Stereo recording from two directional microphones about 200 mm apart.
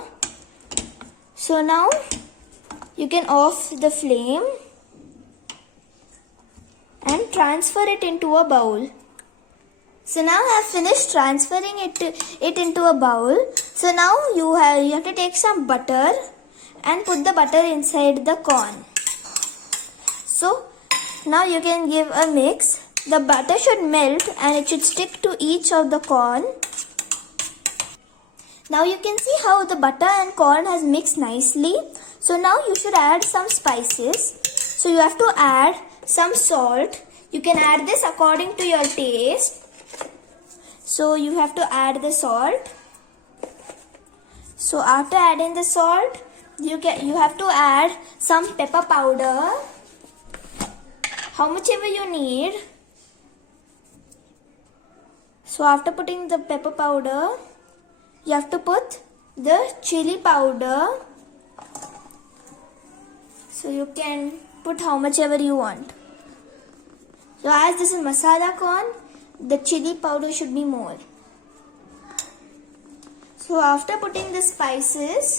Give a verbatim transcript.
So now you can off the flame and transfer it into a bowl. So now I have finished transferring it, to, it into a bowl. So now you have, you have to take some butter and put the butter inside the corn. So now you can give a mix. The butter should melt and it should stick to each of the corn. Now you can see how the butter and corn has mixed nicely. So now you should add some spices. So you have to add some salt. You can add this according to your taste. So you have to add the salt. So after adding the salt, you can you have to add some pepper powder. How much ever you need. So after putting the pepper powder, you have to put the chili powder. So you can put how much ever you want. So as this is masala corn, the chili powder should be more. So after putting the spices,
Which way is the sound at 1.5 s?
30° left (ahead or behind).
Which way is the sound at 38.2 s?
40° left (ahead or behind).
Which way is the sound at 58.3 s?
20° left (ahead or behind).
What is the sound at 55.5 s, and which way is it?
A woman's voice, 25° left (ahead or behind).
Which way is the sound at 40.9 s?
25° left (ahead or behind).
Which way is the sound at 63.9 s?
45° left (ahead or behind).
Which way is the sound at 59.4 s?
35° left (ahead or behind).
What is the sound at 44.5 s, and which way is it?
A woman's voice, 20° left (ahead or behind).